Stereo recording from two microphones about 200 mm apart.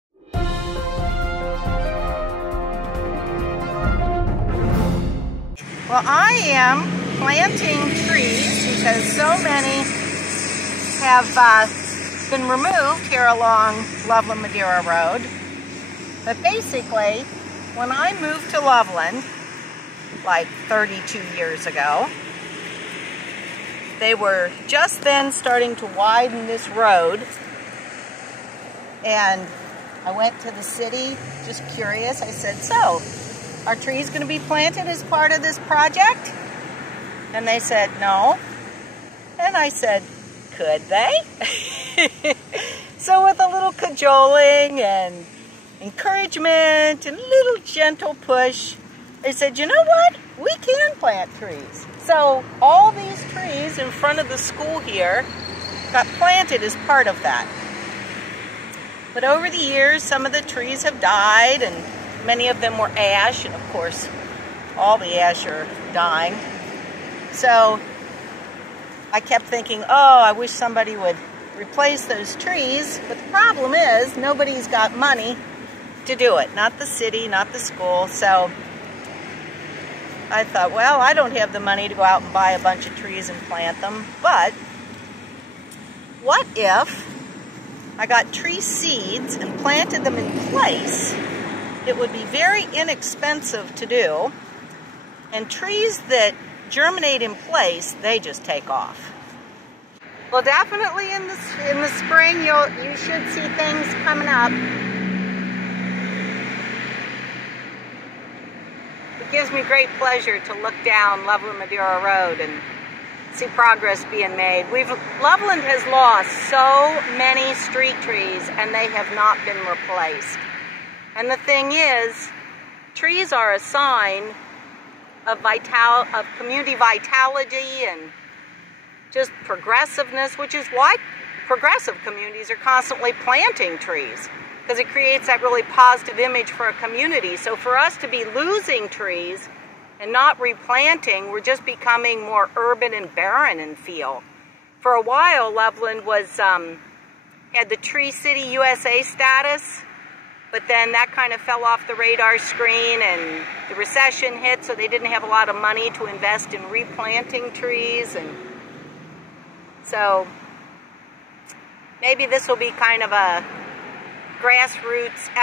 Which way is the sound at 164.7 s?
65° right (ahead or behind).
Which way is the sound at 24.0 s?
5° right (ahead or behind).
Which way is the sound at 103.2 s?
65° right (ahead or behind).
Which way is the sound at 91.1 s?
60° right (ahead or behind).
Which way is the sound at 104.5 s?
70° right (ahead or behind).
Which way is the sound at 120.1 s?
65° right (ahead or behind).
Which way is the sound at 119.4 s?
70° right (ahead or behind).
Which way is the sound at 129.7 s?
15° right (ahead or behind).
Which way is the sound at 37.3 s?
10° right (ahead or behind).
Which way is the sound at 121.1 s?
15° right (ahead or behind).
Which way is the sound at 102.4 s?
15° right (ahead or behind).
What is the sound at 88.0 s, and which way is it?
Speech, 10° right (ahead or behind).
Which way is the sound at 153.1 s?
65° right (ahead or behind).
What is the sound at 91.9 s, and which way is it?
Speech, 10° right (ahead or behind).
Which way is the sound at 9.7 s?
50° right (ahead or behind).